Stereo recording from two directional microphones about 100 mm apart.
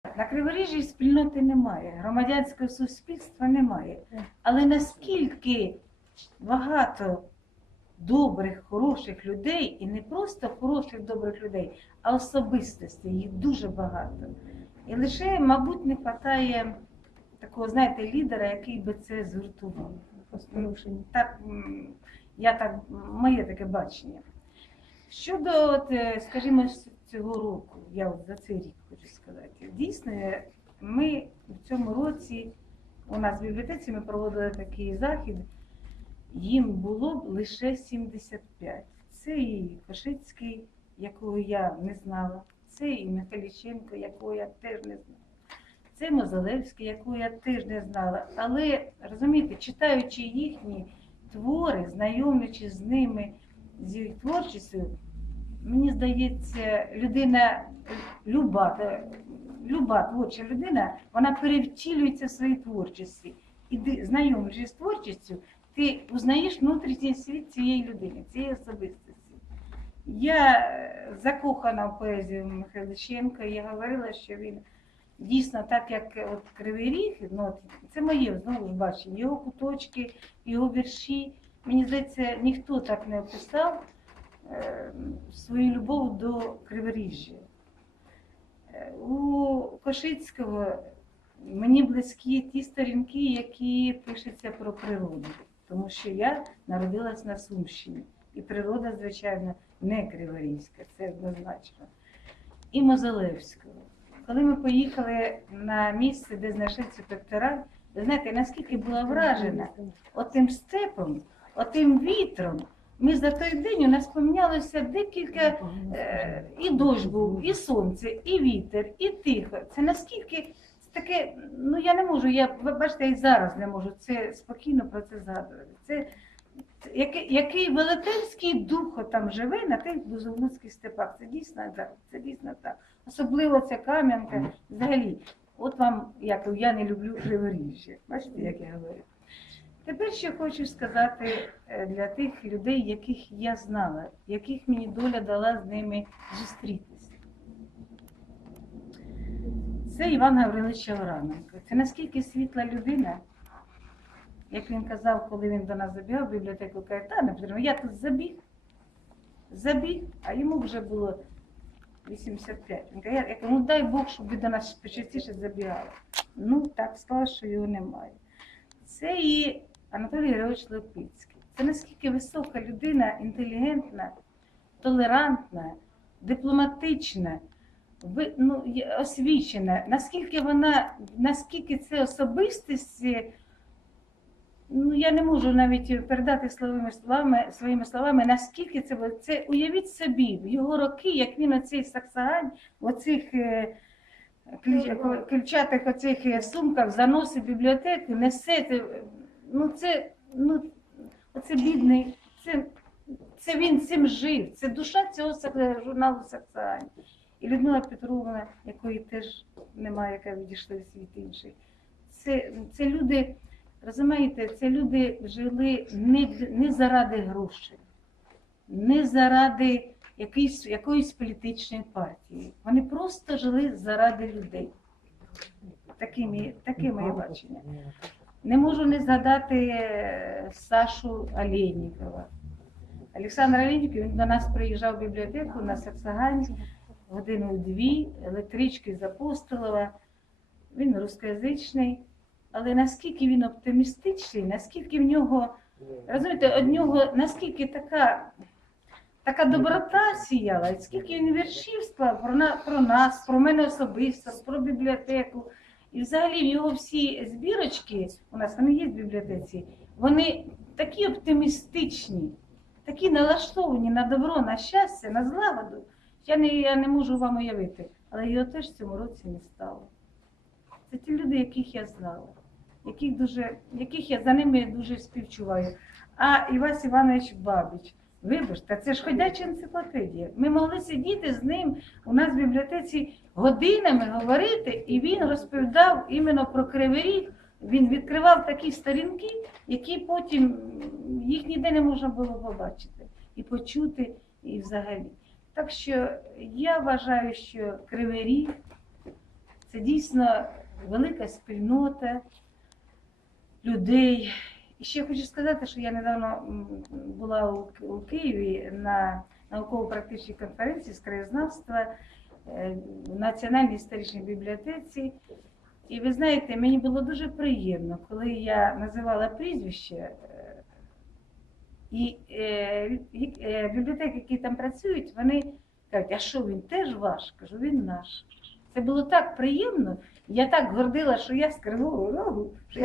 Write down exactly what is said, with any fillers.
На Криворіжжі спільноти немає, громадянського суспільства немає. Але наскільки багато добрих, хороших людей, і не просто хороших, добрих людей, а особистостей, їх дуже багато. І лише, мабуть, не вистачає такого, знаєте, лідера, який би це згуртував. Так, я так, моє таке бачення. Щодо, скажімо, цього року, я от за цей рік хочу сказати, дійсно, ми в цьому році, у нас в бібліотеці ми проводили такий захід, їм було б лише сімдесят п'ять. Це і Кошицький, якого я не знала, це і Михайліченко, якого я теж не знала, це Мозолевський, якого я теж не знала. Але, розумієте, читаючи їхні твори, знайомлячись з ними, з їх творчістю, мені здається, людина, люба, люба творча людина, вона перевтілюється в своїй творчості. І знайомлячись з творчістю, ти узнаєш внутрішній світ цієї людини, цієї особистості. Я закохана в поезію Михайліченка, я говорила, що він дійсно так, як от Кривий Ріг, ну, це моє, знову ж бачення, його куточки, його вірші. Мені здається, ніхто так не описав е, свою любов до Криворіжжя. У Кошицького мені близькі ті сторінки, які пишуться про природу. Тому що я народилась на Сумщині. І природа, звичайно, не криворізька, це однозначно. І Мозолевського. Коли ми поїхали на місце, де знайшли цю пектораль, ви знаєте, наскільки була вражена отим степом, отим вітром. Ми за той день, у нас помінялося декілька, е, і дощ був, і сонце, і вітер, і тихо. Це наскільки таке, ну я не можу, я, ви бачите, і зараз не можу це спокійно про це згадувати. Це, який, який велетенський дух там живе на тих Бузулуцьких степах. Це дійсно так, це дійсно так. Особливо ця Кам'янка, взагалі. От вам, як я не люблю Криворіжжя. Бачите, як я говорю. Тепер ще хочу сказати для тих людей, яких я знала, яких мені доля дала з ними зустрітися. Це Іван Гаврилович Авраменко. Це наскільки світла людина, як він казав, коли він до нас забігав в бібліотеку, каже, та, наприклад, я тут забіг, забіг, а йому вже було вісімдесят п'ять. Він каже, я кажу, ну дай Бог, щоб ви до нас почастіше забігали. Ну, так сказав, що його немає. Це і Анатолій Григорович Лопицький. Це наскільки висока людина, інтелігентна, толерантна, дипломатична, ви, ну, освічена. Наскільки вона, наскільки це особистість Ну, я не можу навіть передати своїми словами, своїми словами, наскільки це, це, уявіть собі, в його роки, як він оцей саксагань, оцих ключатих оцих сумках заносить в бібліотеку, несе, ну це, ну, оце бідний, це, це він цим жив, це душа цього журналу «Саксагань». І Людмила Петровна, якої теж немає, яка відійшла в світ інший. Це, це люди, розумієте, це люди жили не, не заради грошей, не заради якоїсь, якоїсь політичної партії. Вони просто жили заради людей. Такими, таке моє бачення. Не можу не згадати Сашу Олейнікова. Олександр Олейніков, він до нас приїжджав в бібліотеку на Саксагань, годину дві, електрички з Апостолова. Він рускоязичний, але наскільки він оптимістичний, наскільки в нього, розумієте, од нього, наскільки така, така доброта сіяла, скільки він віршів склав про, на, про нас, про мене особисто, про бібліотеку. І взагалі в його всі збірочки, у нас вони є в бібліотеці, вони такі оптимістичні, такі налаштовані на добро, на щастя, на злагоду. Я не, я не можу вам уявити, але його теж в цьому році не стало. Це ті люди, яких я знала, яких, дуже, яких я за ними дуже співчуваю. А Івась Іванович Бабич, вибачте, це ж ходяча енциклопедія. Ми могли сидіти з ним у нас в бібліотеці годинами говорити, і він розповідав іменно про Кривий Ріг. Він відкривав такі сторінки, які потім їх ніде не можна було побачити і почути, і взагалі. Так що я вважаю, що Кривий Ріг – це дійсно велика спільнота людей. І ще хочу сказати, що я недавно була у, у Києві на науково-практичній конференції з краєзнавства в Національній історичній бібліотеці. І ви знаєте, мені було дуже приємно, коли я називала прізвище, і е, е, бібліотеки, які там працюють, вони кажуть, а що, він теж ваш? Кажу, він наш. Це було так приємно, я так гордила, що я з Кривого Рогу, що я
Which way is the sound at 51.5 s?
10° left (ahead or behind).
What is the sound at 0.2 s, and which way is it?
A woman's voice, 15° left (ahead or behind).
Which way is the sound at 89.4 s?
10° left (ahead or behind).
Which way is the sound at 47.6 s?
15° left (ahead or behind).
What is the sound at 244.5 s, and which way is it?
A woman's voice, 10° left (ahead or behind).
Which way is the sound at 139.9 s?
10° left (ahead or behind).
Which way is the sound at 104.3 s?
10° left (ahead or behind).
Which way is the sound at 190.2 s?
15° left (ahead or behind).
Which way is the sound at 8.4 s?
15° left (ahead or behind).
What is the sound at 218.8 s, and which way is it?
A woman's voice, 15° left (ahead or behind).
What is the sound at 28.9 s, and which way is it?
A woman's voice, 15° left (ahead or behind).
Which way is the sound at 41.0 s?
15° left (ahead or behind).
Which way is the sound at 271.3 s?
10° left (ahead or behind).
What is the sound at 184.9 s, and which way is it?
A woman's voice, 15° left (ahead or behind).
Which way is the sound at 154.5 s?
15° left (ahead or behind).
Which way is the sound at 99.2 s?
15° left (ahead or behind).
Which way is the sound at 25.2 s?
10° left (ahead or behind).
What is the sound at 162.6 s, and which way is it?
Speech, 15° left (ahead or behind).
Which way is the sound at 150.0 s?
10° left (ahead or behind).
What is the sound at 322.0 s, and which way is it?
A woman's voice, 10° left (ahead or behind).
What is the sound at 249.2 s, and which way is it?
A woman's voice, 15° left (ahead or behind).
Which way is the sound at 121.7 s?
10° left (ahead or behind).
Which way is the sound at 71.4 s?
10° left (ahead or behind).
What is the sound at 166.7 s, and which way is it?
A woman's voice, 20° left (ahead or behind).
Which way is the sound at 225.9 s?
20° left (ahead or behind).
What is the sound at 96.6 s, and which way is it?
A woman's voice, 15° left (ahead or behind).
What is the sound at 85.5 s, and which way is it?
Speech, 10° left (ahead or behind).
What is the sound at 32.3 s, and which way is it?
Speech, 20° left (ahead or behind).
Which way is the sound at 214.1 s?
15° left (ahead or behind).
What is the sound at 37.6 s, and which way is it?
A woman's voice, 15° left (ahead or behind).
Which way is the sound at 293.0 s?
5° left (ahead or behind).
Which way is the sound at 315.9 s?
10° left (ahead or behind).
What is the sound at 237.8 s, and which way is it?
A woman's voice, 10° left (ahead or behind).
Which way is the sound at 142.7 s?
15° left (ahead or behind).